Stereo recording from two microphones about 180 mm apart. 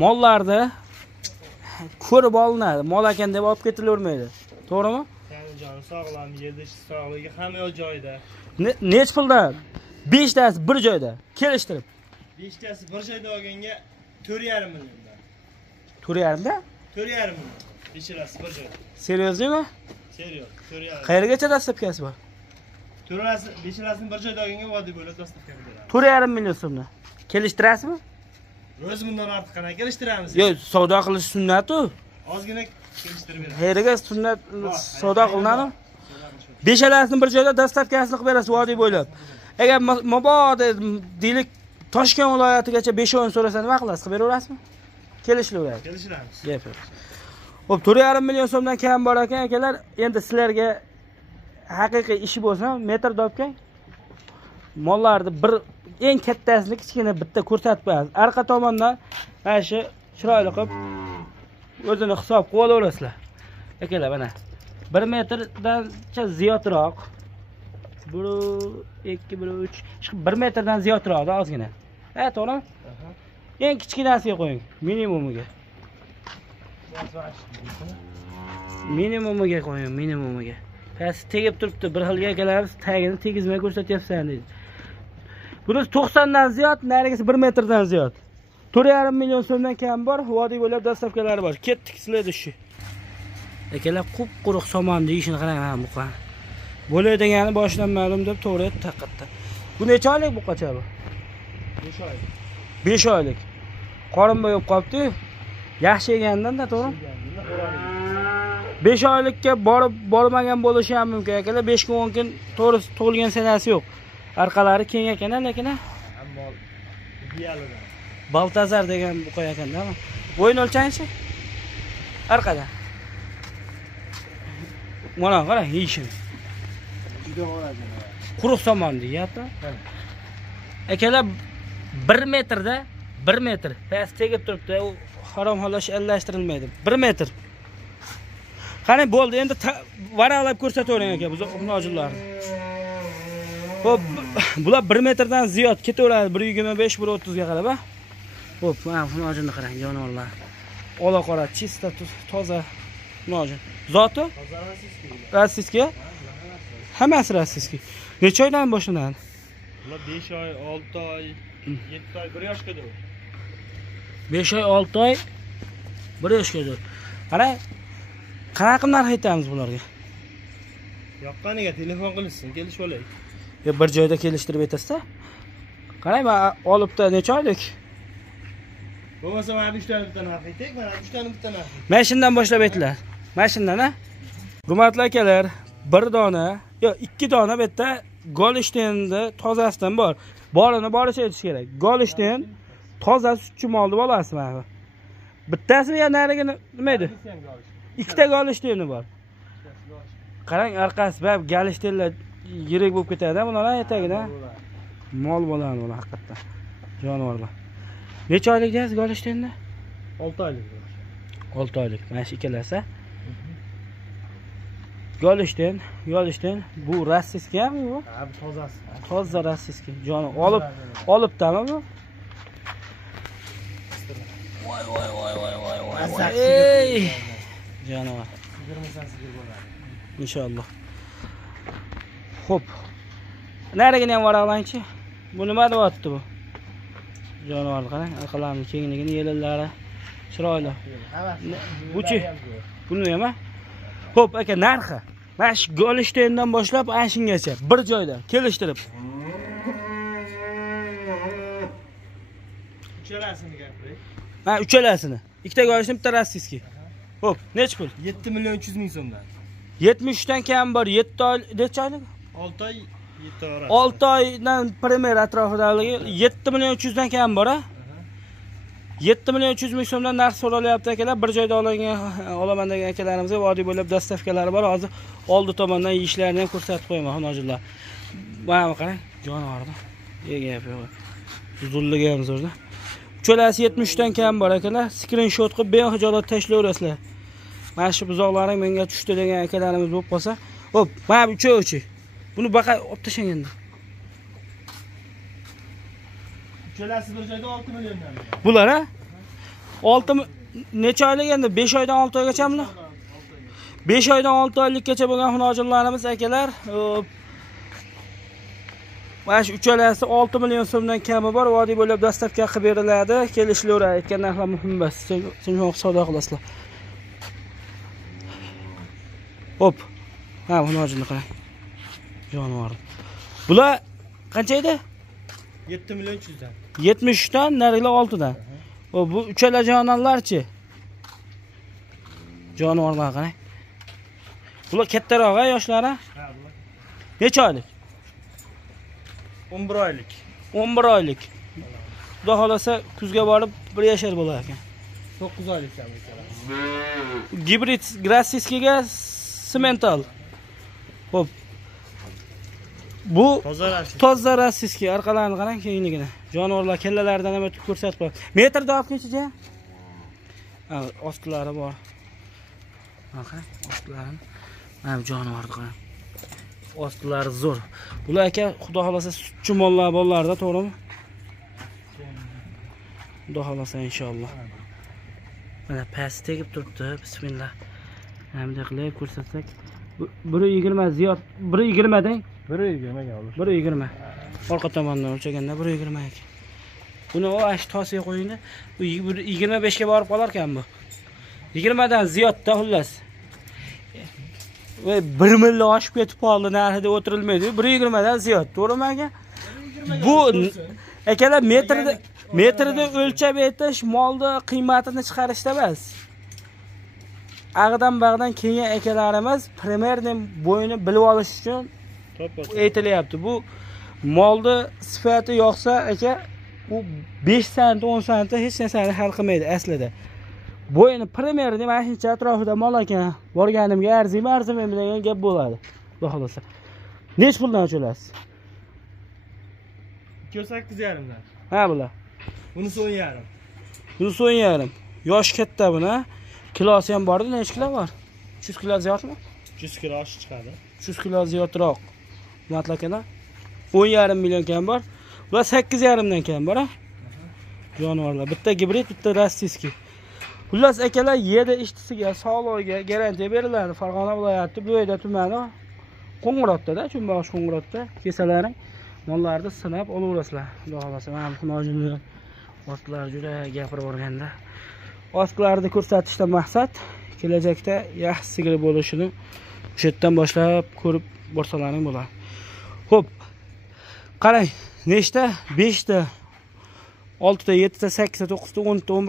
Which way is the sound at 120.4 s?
Centre (ahead or behind).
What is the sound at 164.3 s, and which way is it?
Speech, 5° right (ahead or behind).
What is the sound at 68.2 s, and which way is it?
A man's voice, 10° right (ahead or behind).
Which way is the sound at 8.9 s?
15° right (ahead or behind).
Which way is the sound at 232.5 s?
10° right (ahead or behind).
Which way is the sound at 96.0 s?
Centre (ahead or behind).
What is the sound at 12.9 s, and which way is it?
A man's voice, 70° right (ahead or behind).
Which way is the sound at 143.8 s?
Centre (ahead or behind).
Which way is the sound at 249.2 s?
45° left (ahead or behind).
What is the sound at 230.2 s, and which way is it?
Speech, centre (ahead or behind).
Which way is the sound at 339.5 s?
20° right (ahead or behind).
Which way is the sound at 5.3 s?
55° right (ahead or behind).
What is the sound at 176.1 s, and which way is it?
Speech, 5° left (ahead or behind).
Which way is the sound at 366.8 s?
Centre (ahead or behind).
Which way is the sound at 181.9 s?
Centre (ahead or behind).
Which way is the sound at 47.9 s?
Centre (ahead or behind).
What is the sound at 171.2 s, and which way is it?
Speech, 70° right (ahead or behind).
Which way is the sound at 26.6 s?
Centre (ahead or behind).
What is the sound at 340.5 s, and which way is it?
Speech, 5° left (ahead or behind).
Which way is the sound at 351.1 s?
10° right (ahead or behind).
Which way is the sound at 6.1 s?
50° right (ahead or behind).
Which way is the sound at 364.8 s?
10° right (ahead or behind).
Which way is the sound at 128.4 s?
5° right (ahead or behind).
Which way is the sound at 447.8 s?
5° right (ahead or behind).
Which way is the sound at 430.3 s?
60° right (ahead or behind).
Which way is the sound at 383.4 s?
10° right (ahead or behind).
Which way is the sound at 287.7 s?
5° right (ahead or behind).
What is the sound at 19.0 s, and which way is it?
Speech, 5° right (ahead or behind).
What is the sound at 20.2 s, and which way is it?
Speech, 55° right (ahead or behind).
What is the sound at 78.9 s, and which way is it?
Speech, 10° right (ahead or behind).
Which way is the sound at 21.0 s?
10° right (ahead or behind).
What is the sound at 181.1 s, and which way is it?
Speech, 60° right (ahead or behind).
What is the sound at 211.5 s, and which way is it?
Speech, 5° right (ahead or behind).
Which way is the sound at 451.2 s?
15° right (ahead or behind).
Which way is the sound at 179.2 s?
75° right (ahead or behind).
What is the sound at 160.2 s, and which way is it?
Speech, 55° right (ahead or behind).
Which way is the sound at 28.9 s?
75° right (ahead or behind).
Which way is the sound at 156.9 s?
Centre (ahead or behind).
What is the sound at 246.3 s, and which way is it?
Speech, 20° right (ahead or behind).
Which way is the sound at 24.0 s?
75° right (ahead or behind).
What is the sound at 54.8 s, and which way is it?
A man's voice, 10° right (ahead or behind).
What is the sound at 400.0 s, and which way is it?
Speech, 5° right (ahead or behind).